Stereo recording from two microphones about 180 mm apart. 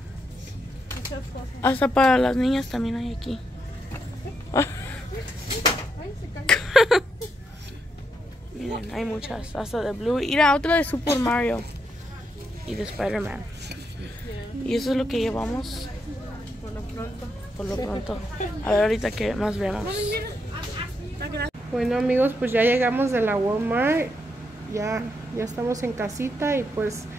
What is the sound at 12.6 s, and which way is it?
Speech, centre (ahead or behind).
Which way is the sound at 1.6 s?
10° left (ahead or behind).